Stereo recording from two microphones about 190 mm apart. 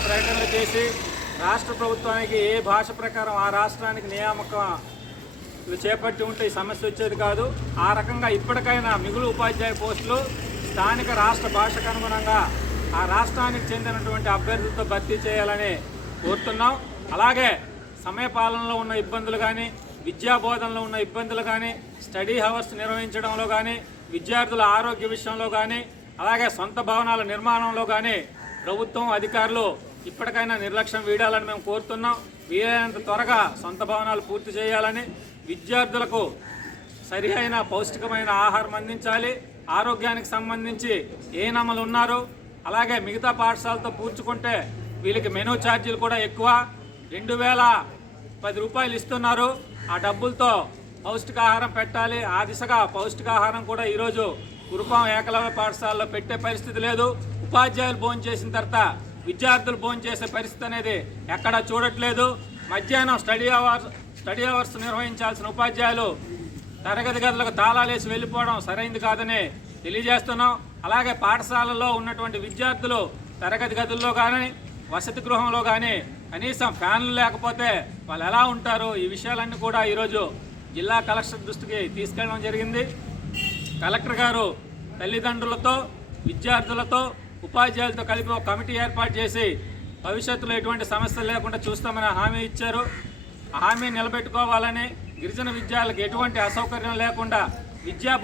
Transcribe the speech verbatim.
ప్రకటనలు చేసి రాష్ట్ర ప్రభుత్వానికి ఏ భాష ప్రకారం ఆ రాష్ట్రానికి నియామకం చేపట్టి ఉంటే ఈ సమస్య వచ్చేది కాదు. ఆ రకంగా ఇప్పటికైనా మిగులు ఉపాధ్యాయ పోస్టులు స్థానిక రాష్ట్ర భాషకు అనుగుణంగా ఆ రాష్ట్రానికి చెందినటువంటి అభ్యర్థులతో భర్తీ చేయాలని కోరుతున్నాం. అలాగే సమయపాలనలో ఉన్న ఇబ్బందులు కానీ, విద్యా బోధనలో ఉన్న ఇబ్బందులు కానీ, స్టడీ హవర్స్ నిర్వహించడంలో కానీ, విద్యార్థుల ఆరోగ్య విషయంలో కానీ, అలాగే సొంత భవనాల నిర్మాణంలో కానీ ప్రభుత్వం అధికారులు ఇప్పటికైనా నిర్లక్ష్యం వీడాలని మేము కోరుతున్నాం. వీలైనంత త్వరగా సొంత భవనాలు పూర్తి చేయాలని, విద్యార్థులకు సరైన పౌష్టికమైన ఆహారం అందించాలి. ఆరోగ్యానికి సంబంధించి ఏ నమలు ఉన్నారో అలాగే మిగతా పాఠశాలతో పూడ్చుకుంటే వీళ్ళకి మెనూ ఛార్జీలు కూడా ఎక్కువ, రెండు వేల పది రూపాయలు ఇస్తున్నారు. ఆ డబ్బులతో పౌష్టికాహారం పెట్టాలి. ఆ దిశగా పౌష్టికాహారం కూడా ఈరోజు కురుపాం ఏకలవ్య పాఠశాలలో పెట్టే పరిస్థితి లేదు. ఉపాధ్యాయులు భోజనం చేసిన తర్వాత విద్యార్థులు భోజనం చేసే పరిస్థితి అనేది ఎక్కడా చూడట్లేదు. మధ్యాహ్నం స్టడీ అవర్స్ స్టడీ అవర్స్ నిర్వహించాల్సిన ఉపాధ్యాయులు తరగతి గదులకు తాళాలేసి వెళ్ళిపోవడం సరైంది కాదని తెలియజేస్తున్నాం. అలాగే పాఠశాలలో ఉన్నటువంటి విద్యార్థులు తరగతి గదుల్లో కానీ వసతి గృహంలో కానీ కనీసం ఫ్యాన్లు లేకపోతే వాళ్ళు ఎలా ఉంటారు? ఈ విషయాలన్నీ కూడా ఈరోజు జిల్లా కలెక్టర్ దృష్టికి తీసుకెళ్ళడం జరిగింది. కలెక్టర్ గారు తల్లిదండ్రులతో, విద్యార్థులతో, ఉపాధ్యాయులతో కలిపి ఒక కమిటీ ఏర్పాటు చేసి భవిష్యత్తులో ఎటువంటి సమస్యలు లేకుండా చూస్తామని హామీ ఇచ్చారు. హామీ నిలబెట్టుకోవాలని, గిరిజన విద్యార్థులకు ఎటువంటి అసౌకర్యం లేకుండా విద్యా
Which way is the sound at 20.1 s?
5° left (ahead or behind).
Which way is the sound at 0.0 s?
45° left (ahead or behind).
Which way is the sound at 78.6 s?
5° left (ahead or behind).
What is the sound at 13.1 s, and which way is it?
Speech, 10° left (ahead or behind).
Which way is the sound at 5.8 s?
10° right (ahead or behind).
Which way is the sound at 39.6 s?
5° left (ahead or behind).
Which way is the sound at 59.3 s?
5° left (ahead or behind).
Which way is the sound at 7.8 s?
5° right (ahead or behind).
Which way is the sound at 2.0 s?
5° right (ahead or behind).